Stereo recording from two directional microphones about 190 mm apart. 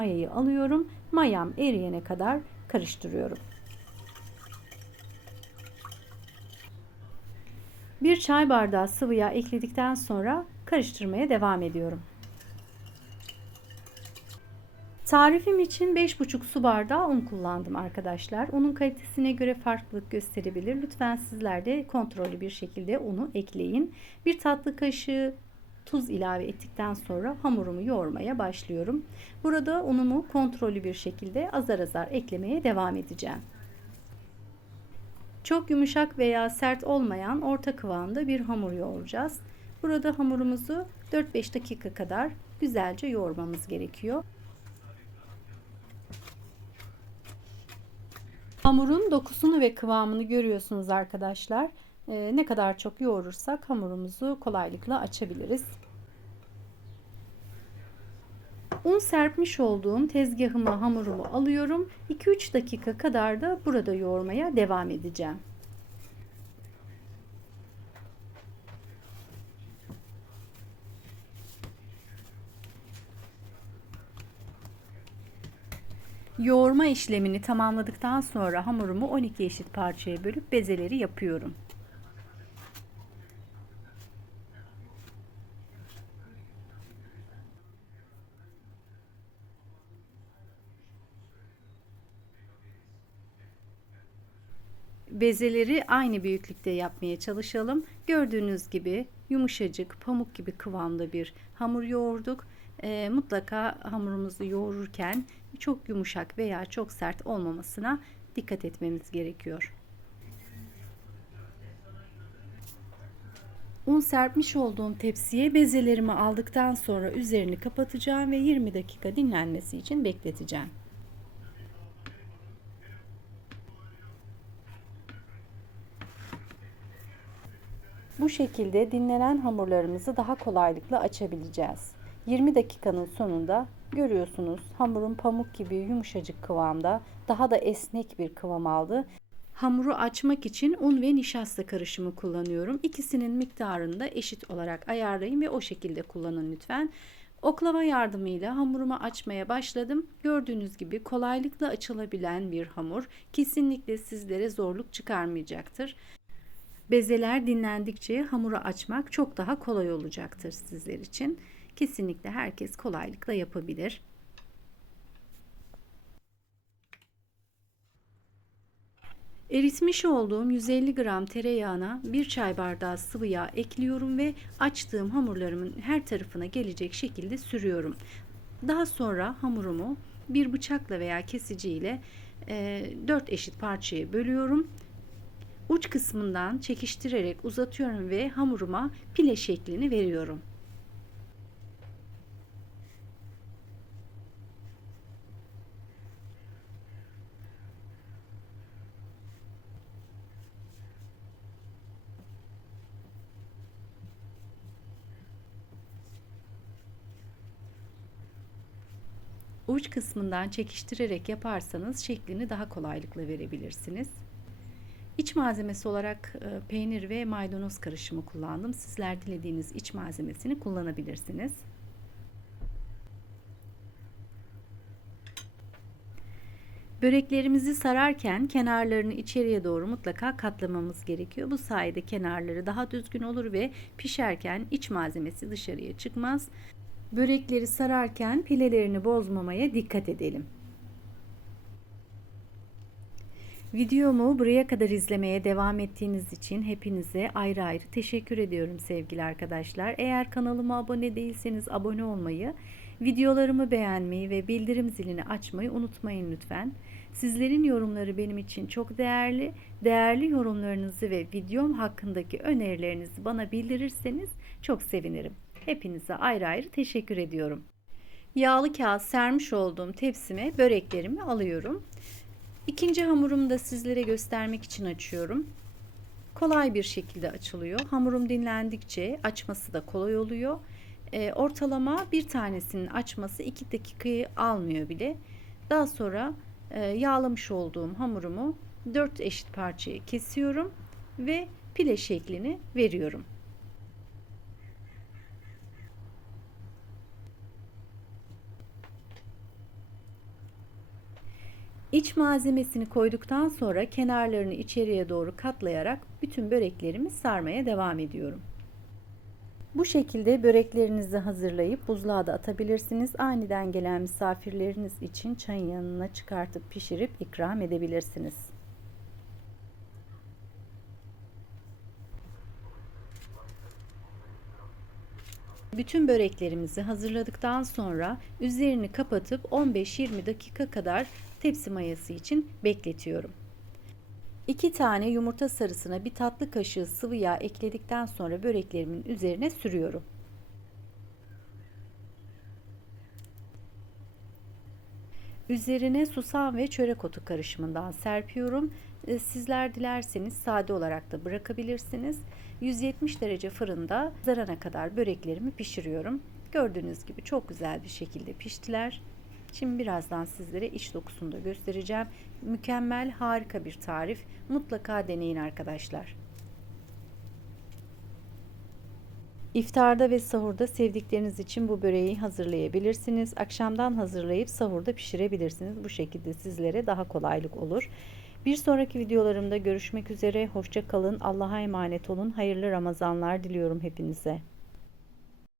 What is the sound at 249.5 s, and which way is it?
A woman's voice, 10° right (ahead or behind).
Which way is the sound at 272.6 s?
Centre (ahead or behind).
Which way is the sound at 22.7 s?
5° right (ahead or behind).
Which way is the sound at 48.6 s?
20° right (ahead or behind).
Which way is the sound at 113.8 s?
15° right (ahead or behind).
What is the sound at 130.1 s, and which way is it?
A woman's voice, 5° right (ahead or behind).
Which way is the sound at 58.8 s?
5° right (ahead or behind).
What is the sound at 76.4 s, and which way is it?
Speech, 20° right (ahead or behind).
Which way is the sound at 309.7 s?
10° right (ahead or behind).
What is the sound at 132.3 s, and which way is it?
A woman's voice, 5° right (ahead or behind).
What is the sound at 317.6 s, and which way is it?
A woman's voice, 10° right (ahead or behind).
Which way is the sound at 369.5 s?
Centre (ahead or behind).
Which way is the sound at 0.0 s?
10° right (ahead or behind).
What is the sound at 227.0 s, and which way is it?
A woman's voice, 5° right (ahead or behind).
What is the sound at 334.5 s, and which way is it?
A woman's voice, 10° right (ahead or behind).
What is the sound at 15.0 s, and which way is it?
A woman's voice, 10° right (ahead or behind).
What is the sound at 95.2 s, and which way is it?
A woman's voice, 5° right (ahead or behind).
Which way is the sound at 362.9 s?
Centre (ahead or behind).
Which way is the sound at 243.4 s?
15° right (ahead or behind).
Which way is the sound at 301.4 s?
10° right (ahead or behind).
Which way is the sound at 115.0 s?
40° right (ahead or behind).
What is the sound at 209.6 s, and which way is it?
A woman's voice, 5° right (ahead or behind).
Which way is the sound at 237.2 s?
20° right (ahead or behind).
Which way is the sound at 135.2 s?
Centre (ahead or behind).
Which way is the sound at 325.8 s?
Centre (ahead or behind).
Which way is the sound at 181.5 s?
Centre (ahead or behind).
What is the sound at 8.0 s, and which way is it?
A woman's voice, 5° right (ahead or behind).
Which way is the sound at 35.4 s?
Centre (ahead or behind).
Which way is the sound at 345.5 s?
5° right (ahead or behind).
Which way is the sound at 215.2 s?
5° right (ahead or behind).